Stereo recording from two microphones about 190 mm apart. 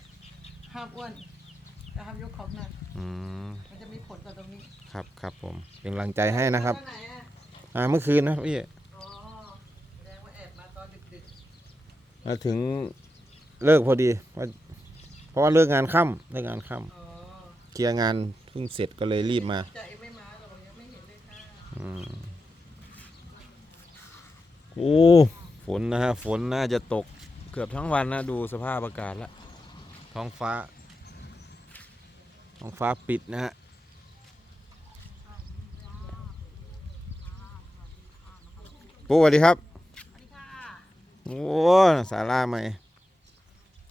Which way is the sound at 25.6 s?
Centre (ahead or behind).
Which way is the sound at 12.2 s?
20° left (ahead or behind).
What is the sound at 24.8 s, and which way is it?
Speech, 25° left (ahead or behind).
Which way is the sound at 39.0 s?
5° left (ahead or behind).